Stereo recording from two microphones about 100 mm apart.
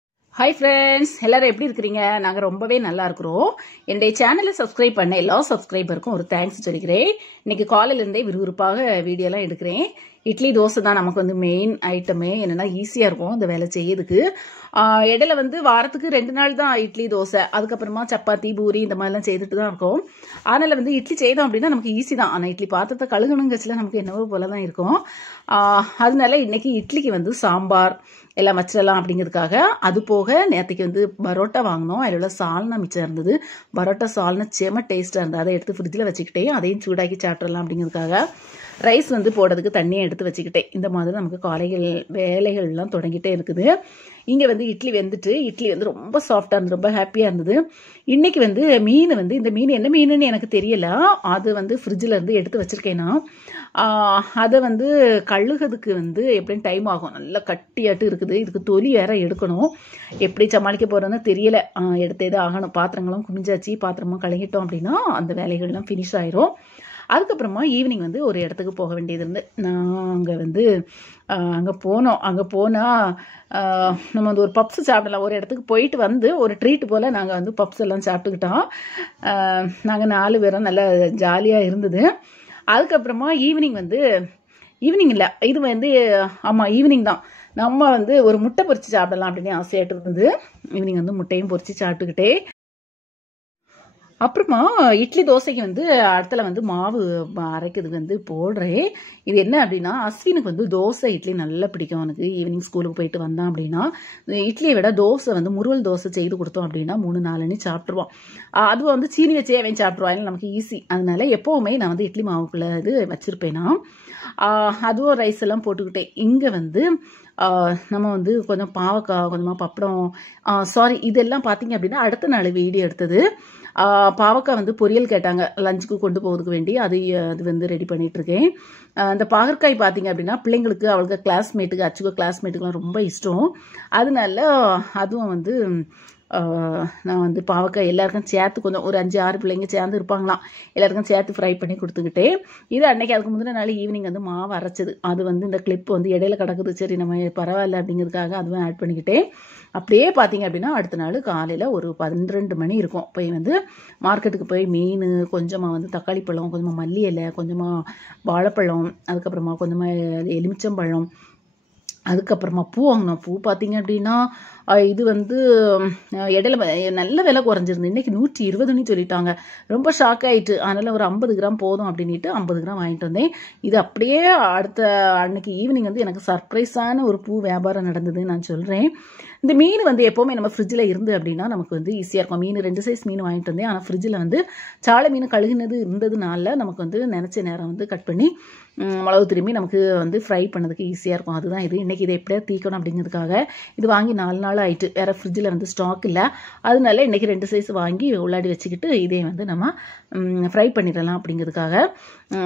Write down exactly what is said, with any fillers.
Hi friends, எல்லாரும் எப்படி இருக்கீங்க? நாங்க ரொம்பவே நல்லா இருக்கோம். என்னோட சேனலை சப்ஸ்கிரைப் பண்ண எல்லா சப்ஸ்கிரைபருக்கும் ஒரு தேங்க்ஸ் சொல்லிக்கிறேன். இன்னைக்கு காலையில இருந்தே விறுவிறுப்பாக வீடியோ எல்லாம் எடுக்கிறேன். இட்லி தோசை தான் நமக்கு வந்து மெயின் ஐட்டமே. என்னன்னா ஈஸியா இருக்கும் இந்த வேலை செய்யறதுக்கு. இடையில வந்து வாரத்துக்கு ரெண்டு நாள் தான் இட்லி தோசை, அதுக்கப்புறமா சப்பாத்தி பூரி இந்த மாதிரிலாம் செய்துட்டு தான் இருக்கும். அதனால வந்து இட்லி செய்தோம் அப்படின்னா நமக்கு ஈஸி தான். ஆனால் இட்லி பாத்திரத்தை கழுகணுங்கச்சுல நமக்கு என்னவோ போல தான் இருக்கும். அதனால இன்னைக்கு இட்லிக்கு வந்து சாம்பார் எல்லாம் வச்சிடலாம் அப்படிங்கிறதுக்காக. அது போக நேற்றுக்கு வந்து பரோட்டா வாங்கினோம், அதில் உள்ள சால்னா மிச்சம் இருந்தது. பரோட்டா சால்னா செம டேஸ்ட்டாக இருந்தது. அதை எடுத்து ஃப்ரிட்ஜில் வச்சுக்கிட்டேன், அதையும் சூடாக்கி சாப்பிட்றலாம் அப்படிங்கிறதுக்காக. ரைஸ் வந்து போடுறதுக்கு தண்ணியை எடுத்து வச்சுக்கிட்டேன். இந்த மாதிரி நமக்கு காலைகள் வேலைகள்லாம் தொடங்கிட்டே இருக்குது. இங்கே வந்து இட்லி வெந்துட்டு, இட்லி வந்து ரொம்ப சாஃப்டாக இருந்தது, ரொம்ப ஹாப்பியாக இருந்தது. இன்றைக்கி வந்து மீன் வந்து இந்த மீன் என்ன மீனுன்னு எனக்கு தெரியல, அது வந்து ஃப்ரிட்ஜில் இருந்து எடுத்து வச்சுருக்கேன்னா அதை வந்து கழுகுறதுக்கு வந்து எப்படின்னு டைம் ஆகும். நல்லா கட்டியாட்டு இருக்குது, இதுக்கு தொலி வேற எடுக்கணும். எப்படி சமாளிக்க போகிறோன்னு தெரியல. எடுத்தே தான் ஆகணும். பாத்திரங்களும் குமிஞ்சாச்சு, பாத்திரமும் கழுகிட்டோம் அப்படின்னா அந்த வேலைகள்லாம் ஃபினிஷ் ஆயிரும். அதுக்கப்புறமா ஈவினிங் வந்து ஒரு இடத்துக்கு போக வேண்டியது இருந்து நான் அங்கே வந்து அங்கே போனோம். அங்கே போனால் நம்ம வந்து ஒரு பப்ஸ் சாப்பிடலாம். ஒரு இடத்துக்கு போயிட்டு வந்து ஒரு ட்ரீட் போல் நாங்கள் வந்து பப்ஸ் எல்லாம் சாப்பிட்டுக்கிட்டோம். நாங்கள் நாலு பேரும் நல்லா ஜாலியாக இருந்தது. அதுக்கப்புறமா ஈவினிங் வந்து ஈவினிங் இல்லை இது வந்து ஆமாம் ஈவினிங் தான் நம்ம வந்து ஒரு முட்டை பொரிச்சு சாப்பிடலாம் அப்படின்னு ஆசையாட்டு இருந்தது. ஈவினிங் வந்து முட்டையும் பொரிச்சு சாப்பிட்டுக்கிட்டே அப்புறமா இட்லி தோசைக்கு வந்து இடத்துல வந்து மாவு அரைக்கிறது வந்து போடுறேன். இது என்ன அப்படின்னா அஸ்வினுக்கு வந்து தோசை இட்லி நல்லா பிடிக்கும். அவனுக்கு ஈவினிங் ஸ்கூலுக்கு போயிட்டு வந்தான் அப்படின்னா இட்லியை விட தோசை வந்து முருவல் தோசை செய்து கொடுத்தோம் அப்படின்னா மூணு நாலுன்னு சாப்பிட்ருவான். அதுவும் வந்து சீனி வச்சே அவன் சாப்பிட்ருவான். அதனால நமக்கு ஈஸி. அதனால எப்போவுமே நான் வந்து இட்லி மாவுக்குள்ள இது வச்சிருப்பேன்னா அதுவும் ரைஸ் எல்லாம் போட்டுக்கிட்டேன். இங்கே வந்து நம்ம வந்து கொஞ்சம் பாவக்காய், கொஞ்சமாக பப்படம், சாரி இதெல்லாம் பார்த்தீங்க அப்படின்னா அடுத்த நாள் வீடியோ எடுத்தது. பாவக்காய் வந்து பொரியல் கேட்டாங்க லஞ்சுக்கு கொண்டு போகிறதுக்கு வேண்டி, அது அது வந்து ரெடி பண்ணிட்டு இருக்கேன். அந்த பாகற்காய் பார்த்தீங்க அப்படின்னா பிள்ளைங்களுக்கு அவளுக்கு கிளாஸ்மேட்டுக்கு அச்சுக்கு கிளாஸ்மேட்டுக்குலாம் ரொம்ப இஷ்டம். அதனால அதுவும் வந்து நான் வந்து பாவக்காய் எல்லாருக்கும் சேர்த்து கொஞ்சம் ஒரு அஞ்சு ஆறு பிள்ளைங்க சேர்ந்து இருப்பாங்களாம், எல்லாருக்கும் சேர்த்து ஃப்ரை பண்ணி கொடுத்துக்கிட்டேன். இது அன்னைக்கு அதுக்கு முந்தின நாள் ஈவினிங் வந்து மாவு அரைச்சது. அது வந்து இந்த கிளிப் வந்து இடையில கிடக்குது, சரி நம்ம பரவாயில்ல அப்படிங்கிறதுக்காக அதுவும் ஆட் பண்ணிக்கிட்டேன். அப்படியே பார்த்தீங்க அப்படின்னா அடுத்த நாள் காலையில் ஒரு பன்னிரெண்டு மணி இருக்கும். போய் வந்து மார்க்கெட்டுக்கு போய் மீன், கொஞ்சமாக வந்து தக்காளி பழம், கொஞ்சமாக மல்லி இலை, கொஞ்சமாக வாழைப்பழம், அதுக்கப்புறமா கொஞ்சமாக எலுமிச்சம்பழம், அதுக்கப்புறமா பூ வாங்கினோம். பூ பார்த்தீங்க அப்படின்னா இது வந்து இடையில நல்ல விலை குறைஞ்சிருந்து. இன்னைக்கு நூற்றி இருபதுன்னு சொல்லிட்டாங்க. ரொம்ப ஷாக் ஆயிட்டு. அதனால ஒரு ஐம்பது கிராம் போதும் அப்படின்ட்டு ஐம்பது கிராம் வாங்கிட்டு வந்தேன். இது அப்படியே அடுத்த அன்னைக்கு ஈவினிங் வந்து எனக்கு சர்ப்ரைஸான ஒரு பூ வியாபாரம் நடந்ததுன்னு நான் சொல்கிறேன். இந்த மீன் வந்து எப்போவுமே நம்ம ஃப்ரிட்ஜில் இருந்து அப்படின்னா நமக்கு வந்து ஈஸியாக இருக்கும். மீன் ரெண்டு சைஸ் மீன் வாங்கிட்டு வந்தேன். ஆனால் ஃப்ரிட்ஜில் வந்து சாலை மீன் கழுகுனது இருந்ததுனால நமக்கு வந்து நினச்ச நேரம் வந்து கட் பண்ணி மிளகு திரும்பி நமக்கு வந்து ஃப்ரை பண்ணதுக்கு ஈஸியாக இருக்கும். அதுதான் இது. இன்றைக்கி இதை எப்படியா தீக்கணும் அப்படிங்கிறதுக்காக இது வாங்கி நாலு நாள் ஆயிட்டு. வேறு ஃப்ரிட்ஜில் வந்து ஸ்டாக் இல்லை. அதனால இன்றைக்கி ரெண்டு சைஸ் வாங்கி உள்ளாடி வச்சுக்கிட்டு இதே வந்து நம்ம ஃப்ரை பண்ணிடலாம் அப்படிங்கிறதுக்காக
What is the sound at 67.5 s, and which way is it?
Speech, 25° left (ahead or behind).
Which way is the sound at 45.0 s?
30° left (ahead or behind).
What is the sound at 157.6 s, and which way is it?
A woman's voice, 25° left (ahead or behind).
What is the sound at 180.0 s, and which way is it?
Speech, 25° left (ahead or behind).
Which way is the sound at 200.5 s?
30° left (ahead or behind).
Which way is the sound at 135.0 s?
30° left (ahead or behind).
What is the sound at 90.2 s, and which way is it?
A woman's voice, 25° left (ahead or behind).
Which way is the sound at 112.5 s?
30° left (ahead or behind).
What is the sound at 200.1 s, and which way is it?
Speech, 15° left (ahead or behind).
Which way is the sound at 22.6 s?
30° left (ahead or behind).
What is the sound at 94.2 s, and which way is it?
A woman's voice, 30° left (ahead or behind).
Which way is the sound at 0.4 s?
35° left (ahead or behind).